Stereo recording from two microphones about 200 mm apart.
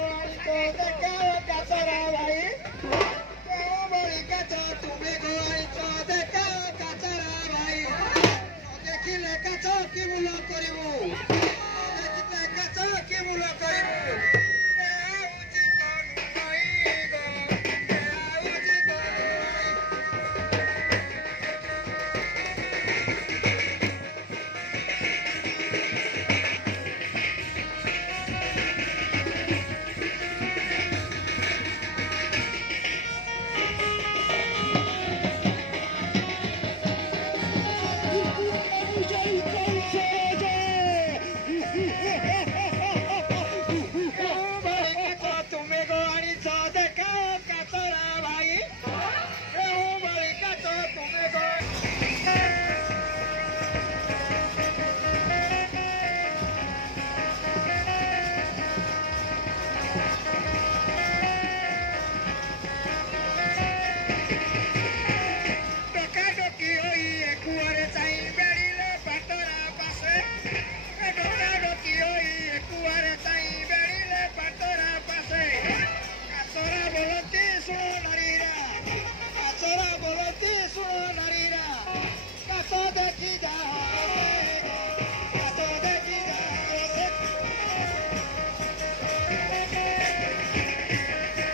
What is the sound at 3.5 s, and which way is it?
Music, 45° left (ahead or behind).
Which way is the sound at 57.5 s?
40° left (ahead or behind).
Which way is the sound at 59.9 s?
45° left (ahead or behind).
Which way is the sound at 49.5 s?
30° left (ahead or behind).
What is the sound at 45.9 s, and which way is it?
Music, 35° left (ahead or behind).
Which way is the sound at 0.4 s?
50° left (ahead or behind).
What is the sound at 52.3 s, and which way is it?
Music, 50° left (ahead or behind).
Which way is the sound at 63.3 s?
45° left (ahead or behind).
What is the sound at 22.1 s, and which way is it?
Music, 55° left (ahead or behind).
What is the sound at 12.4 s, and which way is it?
Vehicle, 55° left (ahead or behind).